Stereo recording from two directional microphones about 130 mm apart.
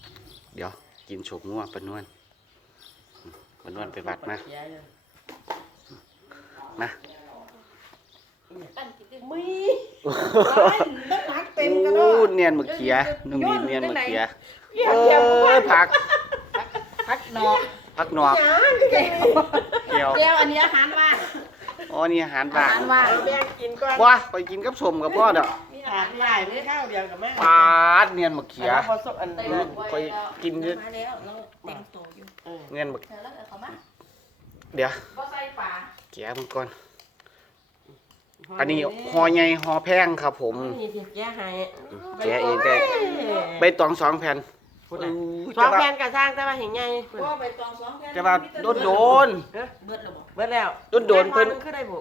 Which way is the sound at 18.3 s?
30° left (ahead or behind).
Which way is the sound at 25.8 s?
60° right (ahead or behind).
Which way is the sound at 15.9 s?
55° left (ahead or behind).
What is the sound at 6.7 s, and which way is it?
Speech, 10° right (ahead or behind).